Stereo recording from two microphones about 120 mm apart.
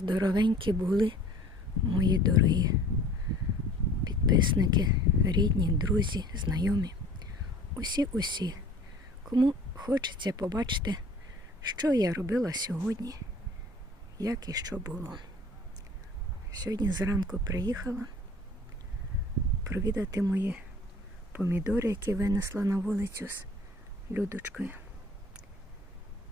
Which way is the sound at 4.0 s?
35° right (ahead or behind).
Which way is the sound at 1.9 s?
35° right (ahead or behind).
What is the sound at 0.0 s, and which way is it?
Speech, 40° right (ahead or behind).